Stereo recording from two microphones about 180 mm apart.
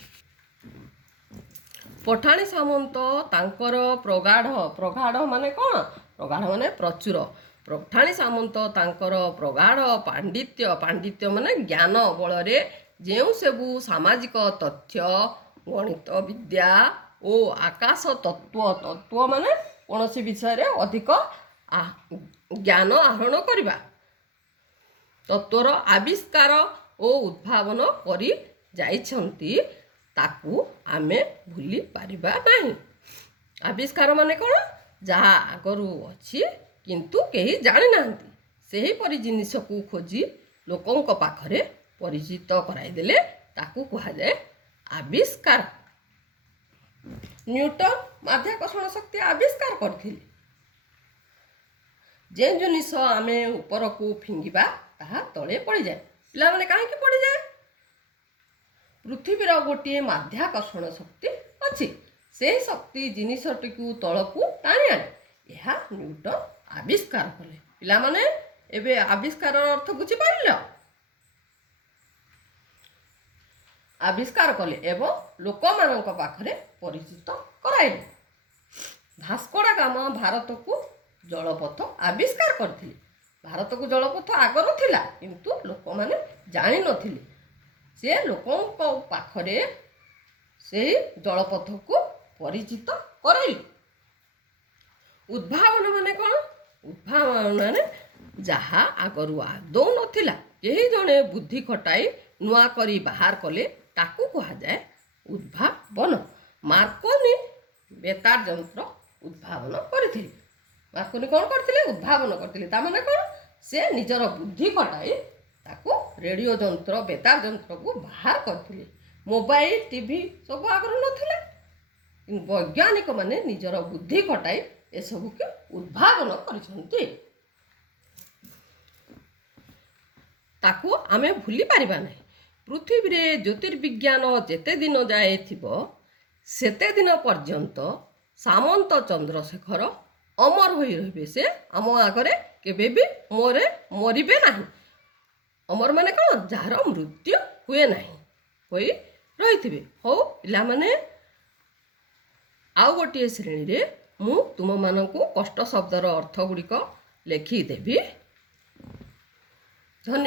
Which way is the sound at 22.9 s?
65° right (ahead or behind).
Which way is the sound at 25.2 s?
70° right (ahead or behind).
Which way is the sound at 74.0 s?
40° right (ahead or behind).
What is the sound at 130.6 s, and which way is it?
A woman's voice, 65° right (ahead or behind).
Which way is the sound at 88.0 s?
45° right (ahead or behind).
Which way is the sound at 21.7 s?
60° right (ahead or behind).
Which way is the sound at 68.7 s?
50° right (ahead or behind).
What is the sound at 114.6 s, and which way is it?
A woman's voice, 50° right (ahead or behind).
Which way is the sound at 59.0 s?
45° right (ahead or behind).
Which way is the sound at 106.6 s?
55° right (ahead or behind).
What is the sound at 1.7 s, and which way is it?
A woman's voice, 55° right (ahead or behind).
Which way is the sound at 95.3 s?
55° right (ahead or behind).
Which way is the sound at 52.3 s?
50° right (ahead or behind).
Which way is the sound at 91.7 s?
50° right (ahead or behind).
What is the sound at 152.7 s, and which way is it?
A woman's voice, 65° right (ahead or behind).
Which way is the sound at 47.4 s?
50° right (ahead or behind).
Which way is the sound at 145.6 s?
65° right (ahead or behind).